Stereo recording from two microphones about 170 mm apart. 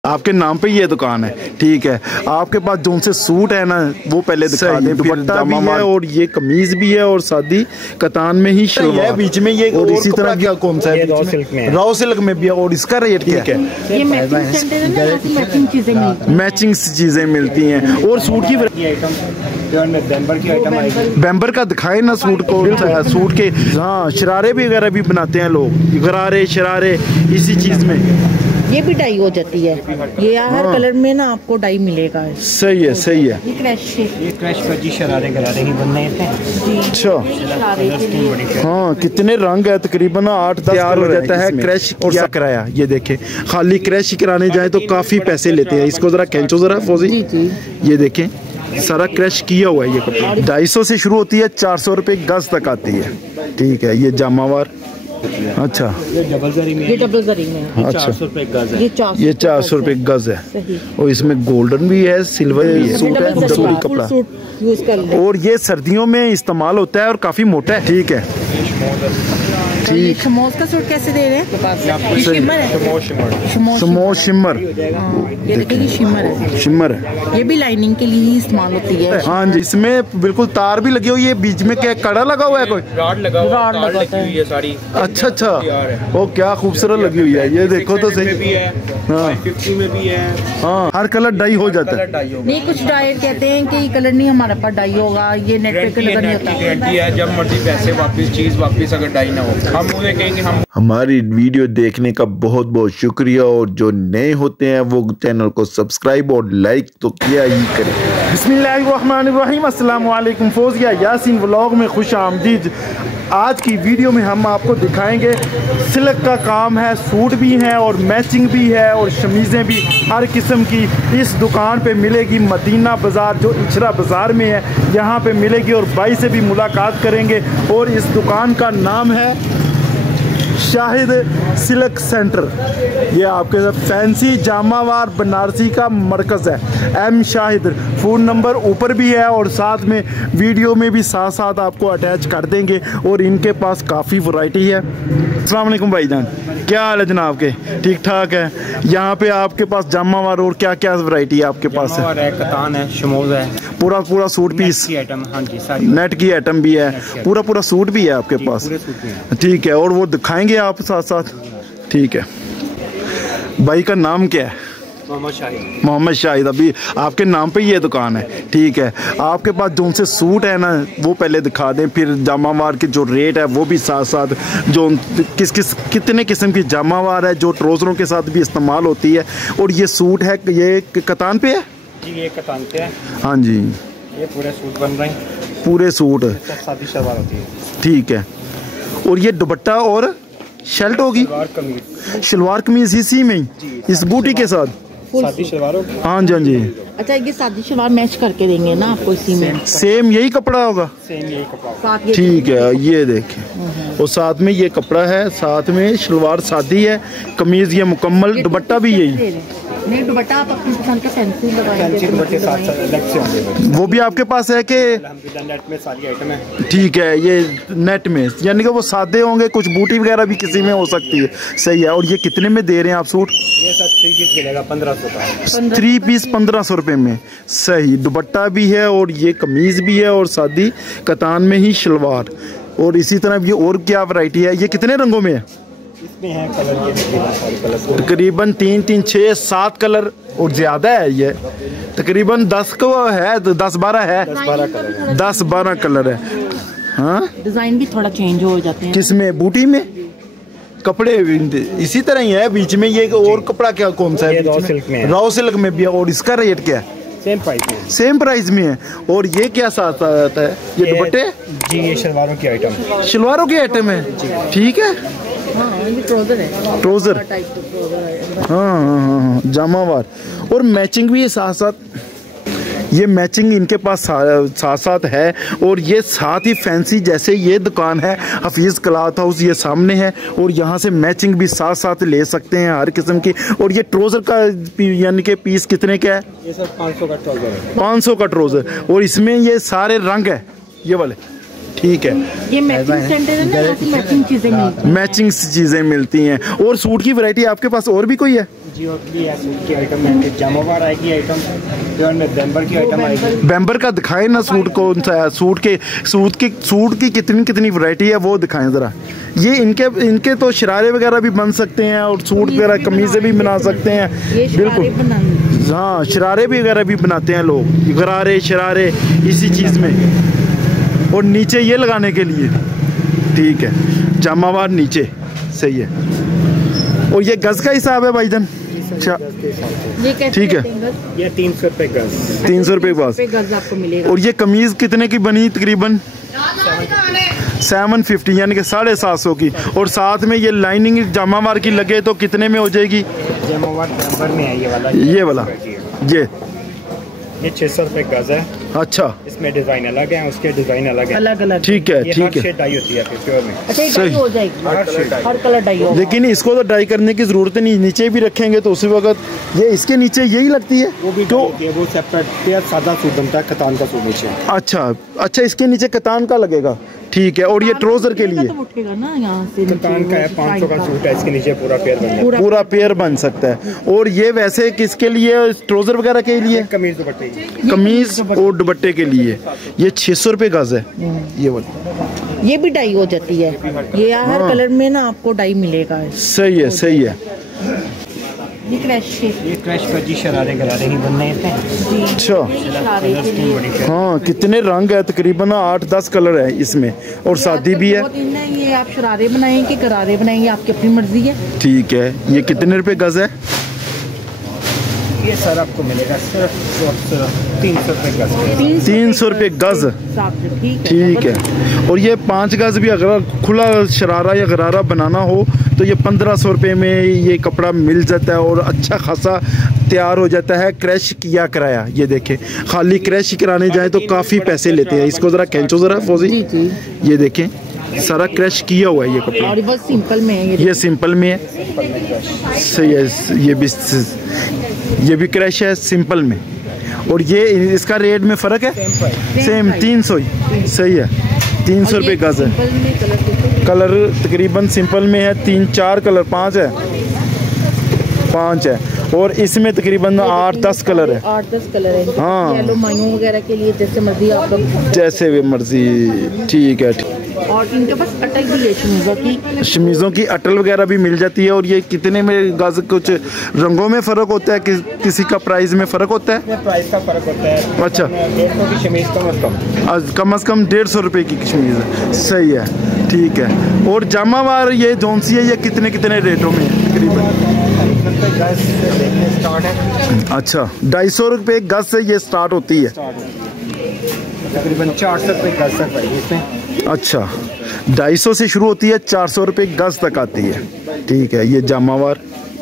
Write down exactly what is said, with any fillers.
आपके नाम पे ये दुकान है, ठीक है। आपके पास जो से सूट है ना वो पहले दिखा दें, दुपट्टा भी है और ये कमीज भी है और सादी कतान में ही शलवार बीच में ये, और इसी तरह क्या कौन सा है, रॉ सिल्क में, रॉ सिल्क में भी है। और इसका रेट क्या है? ये मैचिंग चीजें मैचिंग चीजें मिलती हैं। और सूट की बैम्बर का दिखाए ना सूट को, सूट के हाँ शरारे भी वगैरह भी बनाते हैं लोग, गरारे शरारे इसी चीज में ये भी डाई हो जाती है। ये हर हाँ। कलर में ना आपको डाई मिलेगा। सही है सही है। ये क्रैश ये क्रैश पर जी शरारे गरारे ही बन रहे थे। अच्छा हाँ, कितने रंग है, तकरीबन आठ दस तैयार हो जाता है। क्रैश क्या कराया ये देखे, खाली क्रैश कराने जाए तो काफी पैसे लेते हैं। इसको जरा खींचो जरा फौजी, ये देखें सारा क्रैश किया हुआ है। ये कपड़ा ढाई सौ से शुरू होती है, चार सौ रुपये गज तक आती है, ठीक है। ये जामावार अच्छा ये डबल जरी में, ये डबल जरी में है। अच्छा चार सौ रुपए गज है, ये चार सौ रुपए गज है। और इसमें गोल्डन भी है, सिल्वर भी है। सूट है जरूरी कपड़ा यूज कर ले। और ये सर्दियों में इस्तेमाल होता है और काफी मोटा है, ठीक है ठीक। शमोज का सूट कैसे दे रहे हैं? शिमर है, शमोज शिमर, ये देखिए शिमर है, शिमर है। ये भी लाइनिंग के लिए इस्तेमाल होती है। हाँ जी, इसमें बिल्कुल तार भी लगी हुई है, बीच में क्या कड़ा लगा हुआ है, कोई रॉड लगा हुआ है, रॉड लगी हुई है साड़ी। अच्छा अच्छा, वो क्या खूबसूरत लगी हुई है, ये देखो तो सही। हाँ में भी है, हाँ हर कलर डाई हो जाता है। नहीं कुछ डायर कहते हैं कि कलर नहीं हमारे पास डाई होगा, ये नेट पे कलर नहीं होता है। जब मर्जी पैसे वापस, चीज वापस अगर डाई ना हो हम उन्हें कहेंगे। हम हमारी वीडियो देखने का बहुत बहुत शुक्रिया, और जो नए होते हैं वो चैनल को सब्सक्राइब और लाइक तो किया ही करें। बिस्मिल्लाहिर्रहमानिर्रहीम, अस्सलाम वालेकुम। फौजिया यासीन व्लॉग में खुश आमदीद। आज की वीडियो में हम आपको दिखाएंगे सिल्क का काम है, सूट भी हैं और मैचिंग भी है और शमीज़ें भी हर किस्म की इस दुकान पे मिलेगी। मदीना बाज़ार जो इचरा बाज़ार में है यहाँ पे मिलेगी, और भाई से भी मुलाकात करेंगे। और इस दुकान का नाम है शाहिद सिल्क सेंटर। ये आपके साथ फैंसी जामावार बनारसी का मरकज़ है, एम शाहिद। फ़ोन नंबर ऊपर भी है और साथ में वीडियो में भी साथ साथ आपको अटैच कर देंगे। और इनके पास काफ़ी वैरायटी है। अस्सलाम वालेकुम भाईजान, क्या हाल है जनाब के? ठीक ठाक है। यहाँ पे आपके पास जामावार और क्या क्या वैरायटी है आपके पास? है कतान है, शमोज है, पूरा पूरा सूट पीस आइटम। हाँ जी, सारी नेट की आइटम भी है, पूरा पूरा सूट भी है आपके पास, ठीक है। और वो दिखाएंगे आप साथ साथ, ठीक है। भाई का नाम क्या है? मोहम्मद शाहिद। मोहम्मद शाहिद, अभी आपके नाम पे ये दुकान है, ठीक है। आपके पास जो से सूट है ना वो पहले दिखा दें, फिर जामावार के जो रेट है वो भी साथ साथ, जो किस किस कितने किस्म की जामावार है जो ट्राउजरों के साथ भी इस्तेमाल होती है। और ये सूट है, ये कतान पे है जी, ये कतान पे है। हाँ जी, ये पूरे सूट बन रहे हैं, पूरे सूट सादी सलवार होती है, ठीक है। और ये दुपट्टा और शर्ट होगी, शलवार कमीज इसी में इस बूटी के साथ सादी शलवार होगी। हाँ जी हाँ जी। अच्छा, ये सादी शलवार मैच करके देंगे ना आपको इसी में? सेम यही कपड़ा होगा, सेम यही कपड़ा, ठीक है। ये देखें, और साथ में ये कपड़ा है, साथ में शलवार सादी है, कमीज ये मुकम्मल, दुपट्टा भी यही। नहीं दुपट्टा आप अपनी पसंद का फैंसी लगाएंगे, वो भी आपके पास है कि नेट में सारी आइटम है, ठीक है। ये नेट में यानी कि वो सादे होंगे, कुछ बूटी वगैरह भी किसी में हो सकती है, सही है। और ये कितने में दे रहे हैं आप सूट? ये सर थ्री पीस मिलेगा पंद्रह सौ का, थ्री पीस पंद्रह सौ रुपये में, सही। दुपट्टा भी है और ये कमीज भी है और सादी कतान में ही शलवार। और इसी तरह ये और क्या वैरायटी है? ये कितने रंगों में है? इसमें है कलर तकरीबन तीन तीन छः सात कलर और ज़्यादा है। ये तकरीबन दस को है, दस बारह है, दस बारह कलर, दस बारह कलर है। हाँ, डिज़ाइन भी थोड़ा चेंज हो जाते हैं। किसमें? बूटी में? कपड़े इसी तरह ही है, बीच में ये और कपड़ा क्या कौन सा है? रॉ सिल्क में, रॉ सिल्क में भी है। और इसका रेट क्या है? सेम प्राइस में, सेम प्राइस में है। और ये क्या साथ आता है? ये दुपट्टे जी, ये शलवारों की आइटम, शलवारों की आइटम है। ठीक है, ट्राउजर है, ट्राउजर, हाँ हाँ हाँ, जामावार। और मैचिंग भी है साथ साथ, ये मैचिंग इनके पास साथ साथ है। और ये साथ ही फैंसी, जैसे ये दुकान है हफीज़ क्लॉथ हाउस, ये सामने है, और यहाँ से मैचिंग भी साथ साथ ले सकते हैं हर किस्म की। और ये ट्राउज़र का यानी कि पीस कितने का है? ये सब पाँच सौ का ट्राउज़र है, पाँच सौ का ट्राउज़र। और इसमें ये सारे रंग है ये वाले। ठीक है, ये मैचिंग सेंटर है ना, मैचिंग चीजें मिलती हैं, मैचिंग चीजें मिलती हैं। और सूट की वैरायटी आपके पास और भी कोई है? जी और भी है, सूट की आइटम है, जामावार आएगी आइटम, प्योर में बेम्बर की आइटम आएगी। बेम्बर का दिखाएं ना सूट कौन सा है? सूट के सूट की सूट की कितनी कितनी वैरायटी है वो दिखाएं जरा। ये इनके इनके तो शरारे वगैरह भी बन सकते हैं और सूट वगैरह कमीजें भी बना सकते हैं। बिल्कुल, हाँ, शरारे भी वगैरह भी बनाते हैं लोग, गरारे शरारे इसी चीज़ में। और नीचे ये लगाने के लिए, ठीक है, जामावार नीचे, सही है। और ये गज का हिसाब है भाईजान? अच्छा, ठीक है, ये तीन सौ रुपये गज, तीन सौ रुपये गज आपको मिलेगा। और ये कमीज कितने की बनी? तकरीबन सेवन फिफ्टी, यानी कि साढ़े सात सौ की। और साथ में ये लाइनिंग जामावार की लगे तो कितने में हो जाएगी? जामावार में है ये वाला, ये वाला ये ये छह सौ रुपए गज है। अच्छा, इसमें डिजाइन अलग है, उसके डिजाइन अलग है, अलग अलग। ठीक है, ठीक है, डाई होती है फिर प्योर में। अच्छा, ये डाई हो जाएगी, हर कलर डाई होगा। लेकिन इसको तो डाई करने की जरूरत नहीं, नीचे भी रखेंगे तो उसी वक्त ये इसके नीचे यही लगती है। वो भी तो वो सेपरेट सादा सूट बनता है, कतान का सूट नीचे। अच्छा अच्छा, इसके नीचे कतान का लगेगा, ठीक है। और ये ट्राउजर के लिए ना, यहाँ से कतान का है, पाँच सौ का सूट है, इसके नीचे पूरा पेयर बन जाता है, पूरा पेयर बन सकता है। और ये वैसे किसके लिए? ट्राउजर वगैरह के लिए, कमीज दुपट्टे, कमीज और दुपट्टे के लिए। ये छह सौ रुपए गज है ये वाली। ये भी डाई हो जाती है, ये हर हाँ। कलर में ना आपको डाई मिलेगा। सही है, सही है। ये क्रैश ये क्रैश पर जी शरारे गरारे ही बनने हैं। अच्छा, हाँ, कितने रंग है? तकरीबन आठ दस कलर है इसमें, और शादी भी है। ये आप शरारे बनाएंगे गरारे बनाएंगे, आपकी अपनी मर्जी है। ठीक है, ये कितने रुपए गज है? ये सर आपको मिलेगा सिर्फ तीन सौ रुपए गज, तीन सौ रुपए गज, ठीक है। और ये पाँच गज भी अगर खुला शरारा या गरारा बनाना हो तो ये पंद्रह सौ रुपये में ये कपड़ा मिल जाता है और अच्छा खासा तैयार हो जाता है। क्रैश किया कराया, ये देखें, खाली क्रैश कराने जाए तो काफ़ी पैसे लेते हैं। इसको ज़रा खींचो ज़रा फौजी, ये देखें, सारा क्रैश किया हुआ है ये कपड़ा, और बस सिंपल में है, ये सिंपल में है, सही है। ये भी ये भी क्रैश है सिंपल में। और ये इसका रेट में फ़र्क है, सेम तीन सौ ही, सही है, तीन सौ रुपये गज है। कलर तकरीबन सिंपल में है तीन चार कलर, पाँच है, पाँच है। और इसमें तकरीबन आठ दस कलर है, आठ दस कलर है। हाँ, येलो मायों वगैरह के लिए जैसे मर्जी आप लोग, जैसे भी मर्जी, ठीक है। और इनके पास अटल भी है, शमीज़ों की शमीज़ों की अटल वगैरह भी मिल जाती है। और ये कितने में गज? कुछ रंगों में फ़र्क होता है, कि, किसी का प्राइस में फ़र्क होता है? प्राइस का फ़र्क होता है। अच्छा, डेढ़ सौ की शमीज़ कम अज़ कम कम अज़ कम डेढ़ सौ रुपये की शमीज़ है, सही है, ठीक है। और जामावार ये जौन सी है, ये कितने कितने रेटों में तकरीबन? अच्छा, ढाई सौ रुपये गज से ये स्टार्ट होती है, तकरीबन चार सौ रुपये गज तक है इसमें। अच्छा, ढाई सौ से शुरू होती है, चार सौ रुपये गज तक आती है, ठीक है। ये जामावार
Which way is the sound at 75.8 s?
75° left (ahead or behind).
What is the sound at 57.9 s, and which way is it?
Speech, 35° left (ahead or behind).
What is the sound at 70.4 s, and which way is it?
Speech, 70° left (ahead or behind).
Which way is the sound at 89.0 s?
Centre (ahead or behind).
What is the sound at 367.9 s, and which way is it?
Speech, 20° left (ahead or behind).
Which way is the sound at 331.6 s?
55° left (ahead or behind).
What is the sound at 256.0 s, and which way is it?
Speech, 20° left (ahead or behind).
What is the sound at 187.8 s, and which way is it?
A woman's voice, 15° left (ahead or behind).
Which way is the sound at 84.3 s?
5° left (ahead or behind).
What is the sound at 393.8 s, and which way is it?
Speech, 20° left (ahead or behind).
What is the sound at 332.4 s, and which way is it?
Speech, 15° left (ahead or behind).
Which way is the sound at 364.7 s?
Centre (ahead or behind).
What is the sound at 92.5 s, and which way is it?
A woman's voice, 90° left.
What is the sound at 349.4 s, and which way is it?
Speech, 55° left (ahead or behind).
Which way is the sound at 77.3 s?
85° left.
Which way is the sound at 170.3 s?
15° left (ahead or behind).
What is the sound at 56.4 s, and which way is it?
Speech, 40° left (ahead or behind).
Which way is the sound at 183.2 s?
10° left (ahead or behind).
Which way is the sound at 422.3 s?
Centre (ahead or behind).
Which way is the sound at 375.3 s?
10° left (ahead or behind).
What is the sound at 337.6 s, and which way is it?
Speech, 15° left (ahead or behind).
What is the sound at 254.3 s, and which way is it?
A man's voice, 65° left (ahead or behind).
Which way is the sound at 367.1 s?
5° left (ahead or behind).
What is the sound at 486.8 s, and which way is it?
Speech, 10° left (ahead or behind).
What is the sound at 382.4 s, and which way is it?
Speech, 50° right (ahead or behind).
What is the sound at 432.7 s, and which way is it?
Speech, 10° left (ahead or behind).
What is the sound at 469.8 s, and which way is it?
Speech, 5° left (ahead or behind).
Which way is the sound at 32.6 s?
10° left (ahead or behind).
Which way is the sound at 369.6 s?
70° left (ahead or behind).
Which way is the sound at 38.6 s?
20° left (ahead or behind).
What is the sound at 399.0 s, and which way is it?
Speech, 60° right (ahead or behind).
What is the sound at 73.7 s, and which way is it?
Speech, 20° left (ahead or behind).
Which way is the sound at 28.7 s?
50° right (ahead or behind).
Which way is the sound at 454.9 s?
5° left (ahead or behind).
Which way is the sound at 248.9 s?
25° left (ahead or behind).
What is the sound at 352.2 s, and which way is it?
Speech, 65° left (ahead or behind).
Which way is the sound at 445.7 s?
10° left (ahead or behind).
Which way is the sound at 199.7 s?
10° left (ahead or behind).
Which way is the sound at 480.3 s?
15° left (ahead or behind).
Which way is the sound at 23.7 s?
20° left (ahead or behind).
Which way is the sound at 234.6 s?
15° left (ahead or behind).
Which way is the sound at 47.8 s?
5° left (ahead or behind).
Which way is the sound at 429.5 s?
45° right (ahead or behind).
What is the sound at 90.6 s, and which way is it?
Speech, 10° left (ahead or behind).